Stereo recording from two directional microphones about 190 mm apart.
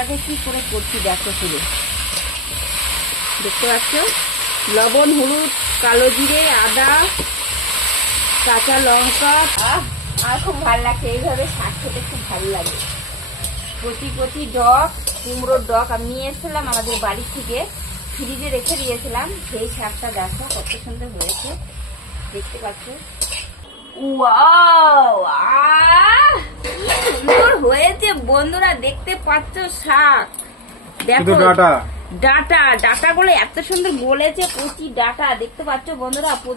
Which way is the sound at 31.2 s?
15° right (ahead or behind).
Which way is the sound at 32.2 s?
60° left (ahead or behind).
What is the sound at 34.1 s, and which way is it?
Speech, 35° left (ahead or behind).